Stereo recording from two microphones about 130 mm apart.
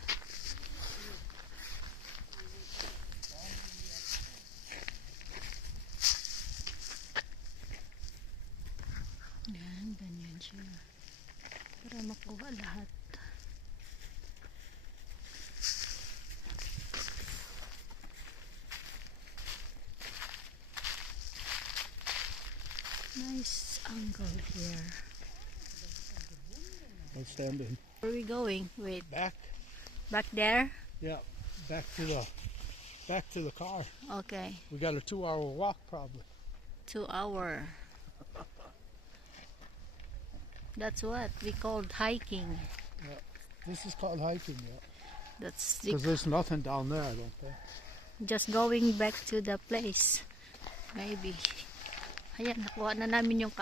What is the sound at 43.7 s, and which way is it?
Speech, 65° right (ahead or behind).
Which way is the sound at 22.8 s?
30° right (ahead or behind).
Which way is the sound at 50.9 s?
Centre (ahead or behind).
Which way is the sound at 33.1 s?
70° left (ahead or behind).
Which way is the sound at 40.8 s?
10° right (ahead or behind).